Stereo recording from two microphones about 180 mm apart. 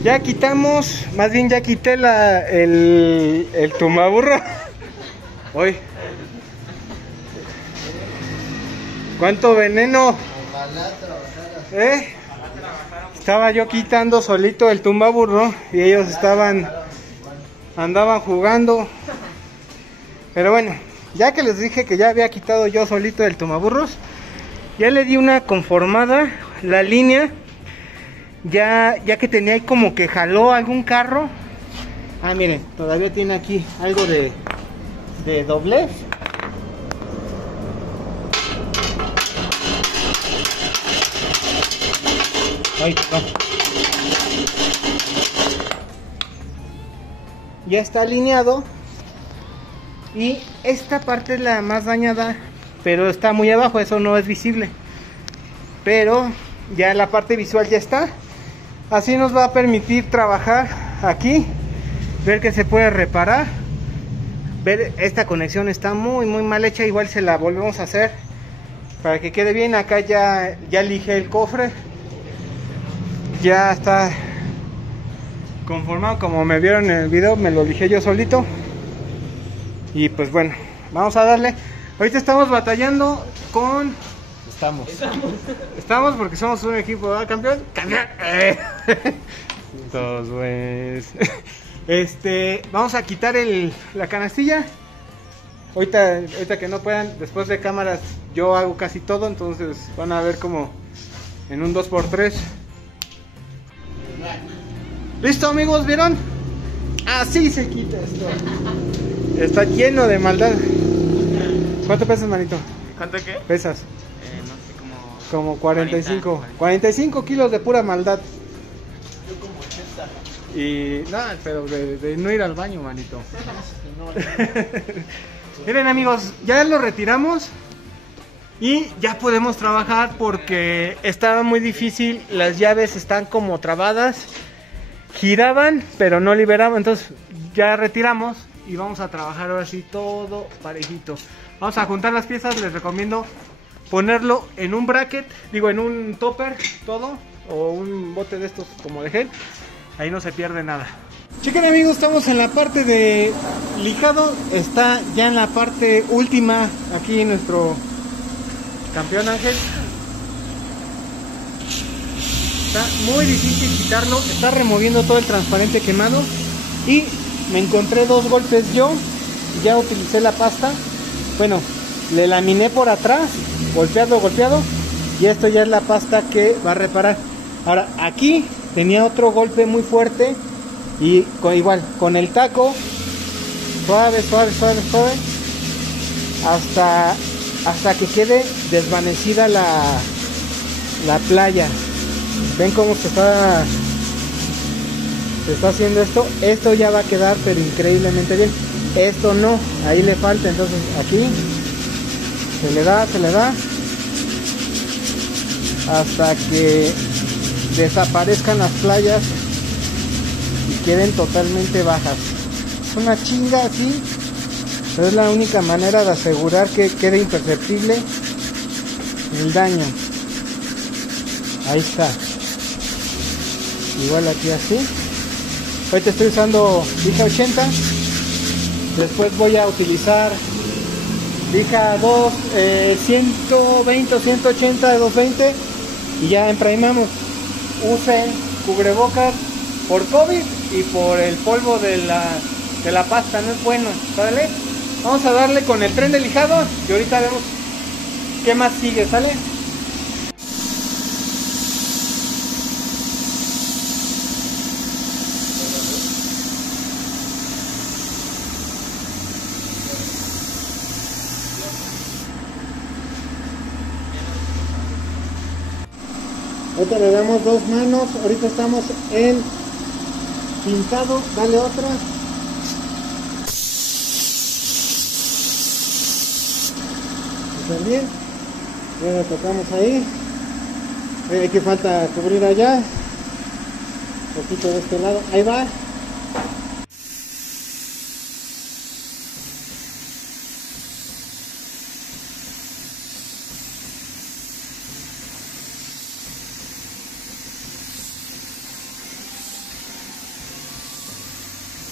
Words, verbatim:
Ya quitamos, más bien ya quité la, el, el tumbaburro. Hoy. ¿Cuánto veneno? Ojalá trabajara. ¿Eh? Estaba yo quitando solito el tumbaburro y ellos estaban, andaban jugando. Pero bueno, ya que les dije que ya había quitado yo solito el tumbaburros, ya le di una conformada, la línea. Ya, ya que tenía ahí como que jaló algún carro. Ah, miren, todavía tiene aquí algo de, de doblez. Ay, no. Ya está alineado. Y esta parte es la más dañada, pero está muy abajo, eso no es visible. Pero ya la parte visual ya está. Así nos va a permitir trabajar aquí, ver que se puede reparar, ver esta conexión está muy muy mal hecha, igual se la volvemos a hacer para que quede bien. Acá ya, ya lijé el cofre, ya está conformado como me vieron en el video, me lo lijé yo solito. Y pues bueno, vamos a darle. Ahorita estamos batallando con... Estamos. Estamos. Estamos porque somos un equipo, ¿verdad, campeón? ¡Campeón! Eh. Todos pues. Este, vamos a quitar el, la canastilla. Ahorita, ahorita que no puedan, después de cámaras yo hago casi todo, entonces van a ver como en un dos por tres. ¿Listo, amigos? ¿Vieron? Así se quita esto. Está lleno de maldad. ¿Cuánto pesas, manito? ¿Cuánto qué? Pesas. Como cuarenta y cinco, cuarenta, cuarenta y cinco kilos de pura maldad. Yo como ochenta. Y nada, pero de, de no ir al baño, manito. Miren, amigos, ya lo retiramos y ya podemos trabajar porque estaba muy difícil. Las llaves están como trabadas, giraban pero no liberaban. Entonces ya retiramos y vamos a trabajar ahora sí todo parejito. Vamos a juntar las piezas. Les recomiendo ponerlo en un bracket, digo en un topper todo, o un bote de estos como de gel, ahí no se pierde nada. Chequen, amigos, estamos en la parte de lijado. Está ya en la parte última aquí nuestro campeón Ángel. Está muy difícil quitarlo. Está removiendo todo el transparente quemado. Y me encontré dos golpes yo. Ya utilicé la pasta. Bueno, le laminé por atrás, golpeado, golpeado. Y esto ya es la pasta que va a reparar. Ahora, aquí tenía otro golpe muy fuerte. Y con, igual, con el taco, suave, suave, suave, suave, hasta, hasta que quede desvanecida la, la playa. Ven cómo se está, se está haciendo esto. Esto ya va a quedar pero increíblemente bien. Esto no, ahí le falta. Entonces aquí se le da, se le da hasta que desaparezcan las playas y queden totalmente bajas. Es una chinga así, pero es la única manera de asegurar que quede imperceptible el daño. Ahí está. Igual aquí así. Ahorita estoy usando lija ochenta. Después voy a utilizar lija dos, eh, ciento veinte o ciento ochenta de doscientos veinte. Y ya emprimamos. Use cubrebocas por COVID y por el polvo de la, de la pasta. No es bueno, ¿sale? Vamos a darle con el tren de lijado y ahorita vemos qué más sigue, ¿sale? Ahorita le damos dos manos. Ahorita estamos en pintado. Dale otra. ¿Está bien? Ya la tocamos ahí. Eh, que falta cubrir allá. Un poquito de este lado. Ahí va.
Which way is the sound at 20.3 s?
5° right (ahead or behind).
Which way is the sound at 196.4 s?
25° left (ahead or behind).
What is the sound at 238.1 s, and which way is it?
Speech, 15° right (ahead or behind).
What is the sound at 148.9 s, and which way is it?
Speech, 10° right (ahead or behind).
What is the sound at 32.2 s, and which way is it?
Speech, 30° left (ahead or behind).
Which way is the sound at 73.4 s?
Centre (ahead or behind).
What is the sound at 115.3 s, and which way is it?
Speech, 15° right (ahead or behind).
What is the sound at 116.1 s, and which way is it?
Speech, 10° right (ahead or behind).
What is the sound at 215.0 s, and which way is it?
Rub, 25° left (ahead or behind).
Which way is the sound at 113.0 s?
5° left (ahead or behind).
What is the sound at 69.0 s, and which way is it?
Speech, centre (ahead or behind).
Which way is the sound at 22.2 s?
5° right (ahead or behind).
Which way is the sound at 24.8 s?
10° right (ahead or behind).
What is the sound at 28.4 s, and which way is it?
Speech, 10° right (ahead or behind).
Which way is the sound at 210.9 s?
20° left (ahead or behind).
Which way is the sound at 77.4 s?
30° left (ahead or behind).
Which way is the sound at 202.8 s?
15° left (ahead or behind).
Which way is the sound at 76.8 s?
15° left (ahead or behind).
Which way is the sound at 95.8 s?
20° right (ahead or behind).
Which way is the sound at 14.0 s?
20° right (ahead or behind).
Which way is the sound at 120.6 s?
Centre (ahead or behind).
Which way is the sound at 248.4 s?
5° left (ahead or behind).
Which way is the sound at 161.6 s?
35° right (ahead or behind).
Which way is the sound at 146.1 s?
20° right (ahead or behind).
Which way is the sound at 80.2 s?
10° right (ahead or behind).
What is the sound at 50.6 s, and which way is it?
Speech, 10° right (ahead or behind).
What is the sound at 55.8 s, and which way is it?
Speech, 5° right (ahead or behind).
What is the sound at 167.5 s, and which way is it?
Speech, 35° left (ahead or behind).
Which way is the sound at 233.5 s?
55° left (ahead or behind).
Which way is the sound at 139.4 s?
Centre (ahead or behind).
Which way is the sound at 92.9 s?
Centre (ahead or behind).